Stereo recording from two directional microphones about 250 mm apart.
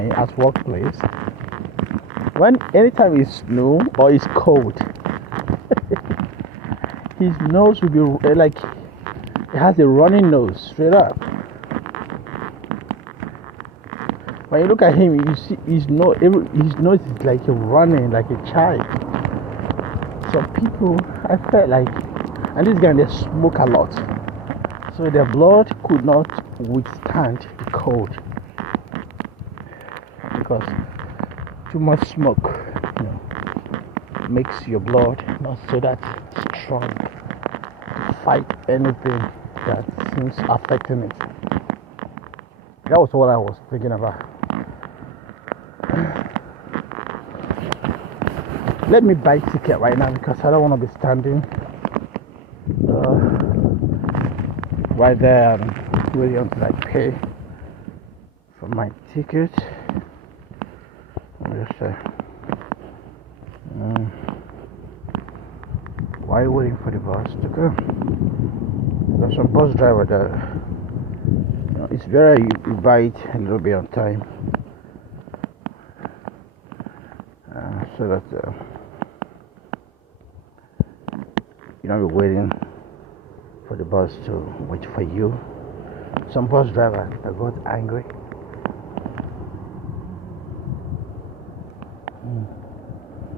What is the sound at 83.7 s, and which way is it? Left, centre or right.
Speech, left.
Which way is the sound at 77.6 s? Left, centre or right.
Left.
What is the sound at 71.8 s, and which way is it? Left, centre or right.
Speech, left.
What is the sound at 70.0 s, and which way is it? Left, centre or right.
Speech, left.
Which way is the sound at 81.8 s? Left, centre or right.
Left.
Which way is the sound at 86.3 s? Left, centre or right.
Left.